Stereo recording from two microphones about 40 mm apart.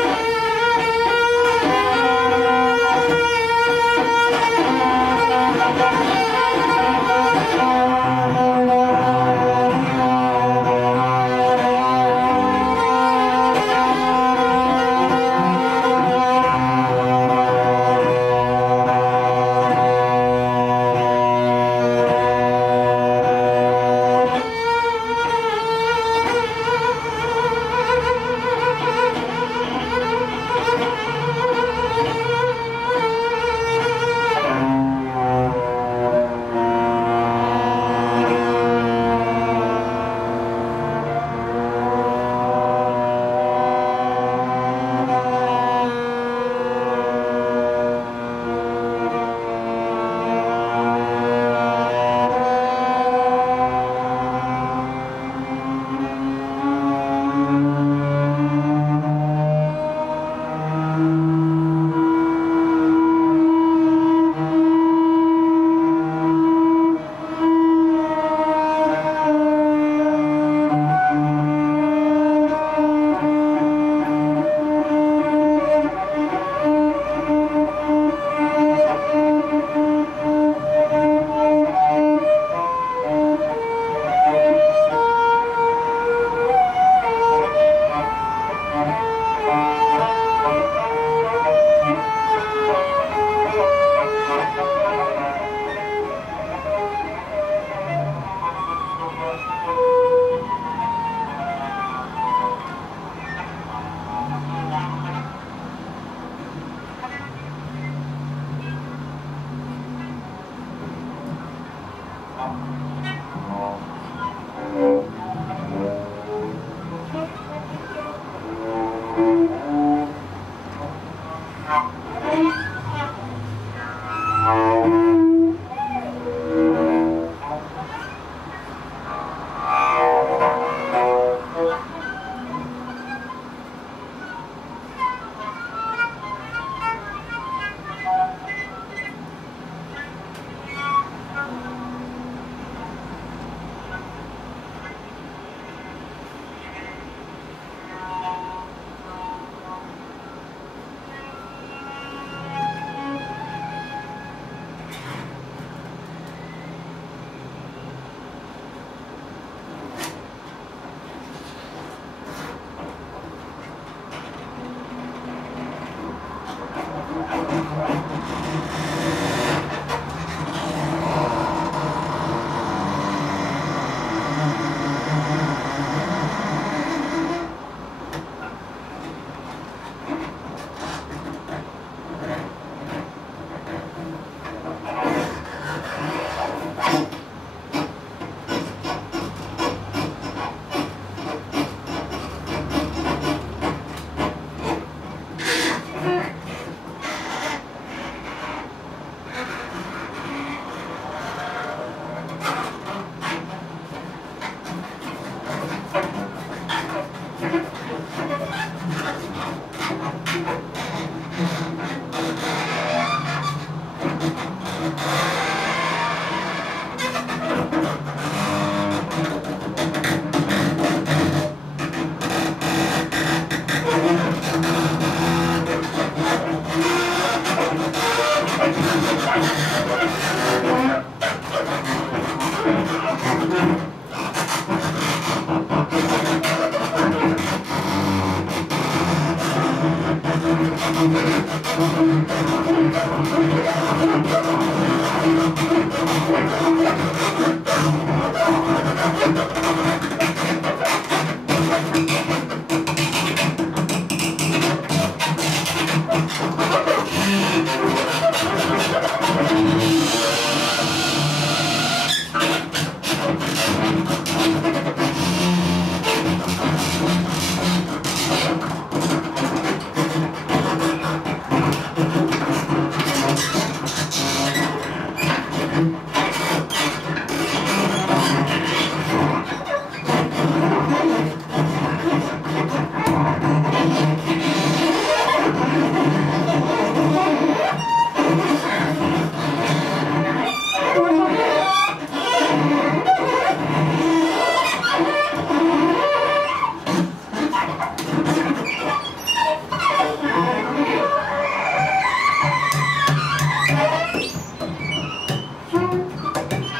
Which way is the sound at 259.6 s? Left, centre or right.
Centre.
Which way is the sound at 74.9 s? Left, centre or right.
Centre.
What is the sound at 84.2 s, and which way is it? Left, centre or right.
Music, centre.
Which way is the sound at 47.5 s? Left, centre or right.
Centre.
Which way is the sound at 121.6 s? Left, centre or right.
Centre.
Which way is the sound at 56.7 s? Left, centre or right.
Centre.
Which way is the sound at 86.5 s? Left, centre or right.
Centre.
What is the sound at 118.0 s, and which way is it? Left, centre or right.
Music, centre.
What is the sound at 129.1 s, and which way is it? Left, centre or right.
Music, centre.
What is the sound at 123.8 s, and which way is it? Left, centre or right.
Music, centre.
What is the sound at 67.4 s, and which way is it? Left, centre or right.
Violin, centre.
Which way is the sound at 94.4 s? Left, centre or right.
Centre.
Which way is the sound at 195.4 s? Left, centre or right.
Centre.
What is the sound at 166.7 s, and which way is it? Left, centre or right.
Vehicle, centre.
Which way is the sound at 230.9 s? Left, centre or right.
Centre.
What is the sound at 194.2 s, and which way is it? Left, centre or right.
Wood, centre.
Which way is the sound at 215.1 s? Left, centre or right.
Centre.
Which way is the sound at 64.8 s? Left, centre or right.
Centre.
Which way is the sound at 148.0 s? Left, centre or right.
Centre.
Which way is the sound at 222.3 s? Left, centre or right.
Centre.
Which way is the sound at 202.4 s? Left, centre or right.
Centre.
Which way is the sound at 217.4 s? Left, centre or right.
Centre.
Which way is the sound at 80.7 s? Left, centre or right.
Centre.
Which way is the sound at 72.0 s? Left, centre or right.
Centre.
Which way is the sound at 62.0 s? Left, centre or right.
Centre.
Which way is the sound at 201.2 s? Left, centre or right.
Centre.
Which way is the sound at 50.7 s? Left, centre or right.
Centre.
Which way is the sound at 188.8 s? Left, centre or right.
Centre.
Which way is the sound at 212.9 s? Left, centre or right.
Centre.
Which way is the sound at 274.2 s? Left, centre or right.
Centre.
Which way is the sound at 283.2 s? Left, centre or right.
Centre.